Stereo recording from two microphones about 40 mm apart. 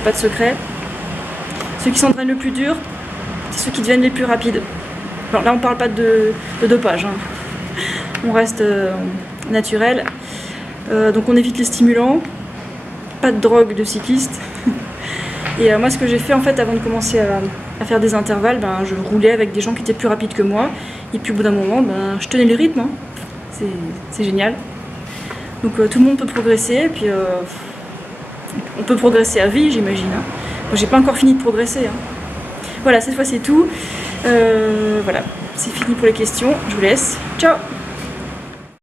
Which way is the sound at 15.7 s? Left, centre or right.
Centre.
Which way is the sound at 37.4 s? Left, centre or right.
Right.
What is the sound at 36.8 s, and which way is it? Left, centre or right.
Speech, centre.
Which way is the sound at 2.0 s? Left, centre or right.
Centre.